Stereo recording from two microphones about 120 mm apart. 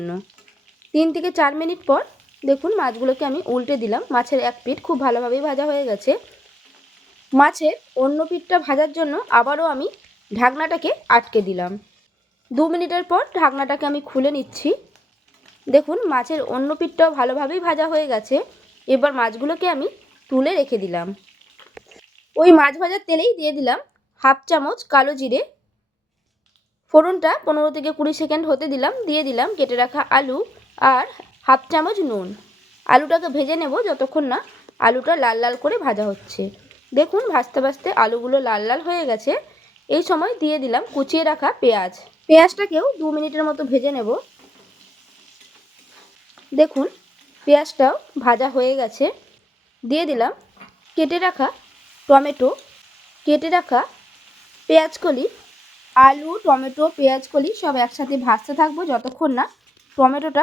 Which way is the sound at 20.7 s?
25° left (ahead or behind).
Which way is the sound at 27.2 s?
30° left (ahead or behind).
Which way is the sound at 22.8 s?
30° left (ahead or behind).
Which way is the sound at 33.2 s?
35° left (ahead or behind).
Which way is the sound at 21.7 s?
Centre (ahead or behind).